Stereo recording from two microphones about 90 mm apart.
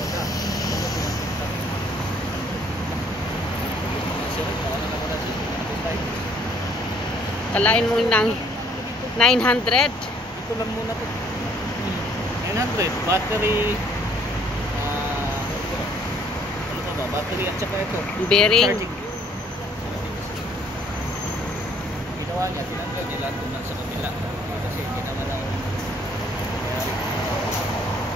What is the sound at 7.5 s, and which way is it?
Speech, 15° left (ahead or behind).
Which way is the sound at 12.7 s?
30° right (ahead or behind).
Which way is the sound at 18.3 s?
5° left (ahead or behind).